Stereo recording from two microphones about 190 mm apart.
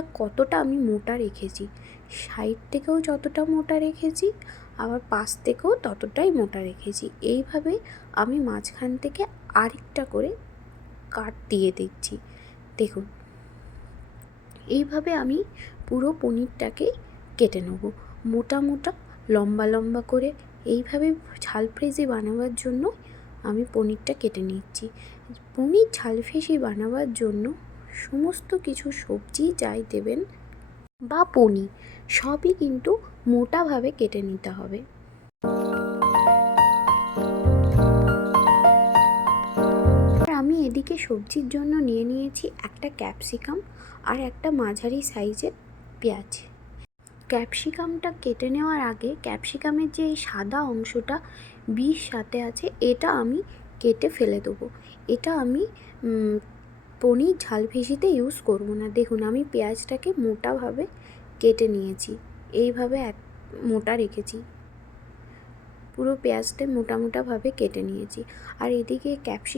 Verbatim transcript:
কতটা আমি মোটা রেখেছি, সাইড থেকেও যতটা মোটা রেখেছি আবার পাশ থেকেও ততটাই মোটা রেখেছি। এইভাবে আমি মাঝখান থেকে আরেকটা করে কাট দিয়ে দিচ্ছি। দেখুন এইভাবে আমি পুরো পনিরটাকে কেটে নেব, মোটা মোটা লম্বা লম্বা করে। এইভাবে ঝাল ফ্রেজি বানাবার জন্য আমি পনিরটা কেটে নিচ্ছি। পনির ঝাল ফ্রেজি বানাবার জন্য সমস্ত কিছু সবজি যাই দেবেন বা পনির সবই কিন্তু মোটাভাবে কেটে নিতে হবে। আমি এদিকে সবজির জন্য নিয়ে নিয়েছি একটা ক্যাপসিকাম আর একটা মাঝারি সাইজের পেঁয়াজ। ক্যাপসিকামটা কেটে নেওয়ার আগে ক্যাপসিকামের যে এই সাদা অংশটা বিষ সাথে আছে এটা আমি কেটে ফেলে দেবো। এটা আমি পনির ঝাল ভেজিতে ইউজ করব না। দেখুন আমি পেঁয়াজটাকে মোটাভাবে কেটে নিয়েছি, এইভাবে এক মোটা রেখেছি, পুরো পেঁয়াজটা মোটা মোটাভাবে কেটে নিয়েছি। আর এদিকে ক্যাপসিকাম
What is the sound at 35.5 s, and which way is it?
Music, centre (ahead or behind).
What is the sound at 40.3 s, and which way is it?
A woman's voice, 15° left (ahead or behind).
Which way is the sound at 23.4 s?
15° left (ahead or behind).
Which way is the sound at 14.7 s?
15° left (ahead or behind).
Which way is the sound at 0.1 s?
15° left (ahead or behind).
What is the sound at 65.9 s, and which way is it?
A woman's voice, 15° left (ahead or behind).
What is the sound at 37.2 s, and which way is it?
Music, centre (ahead or behind).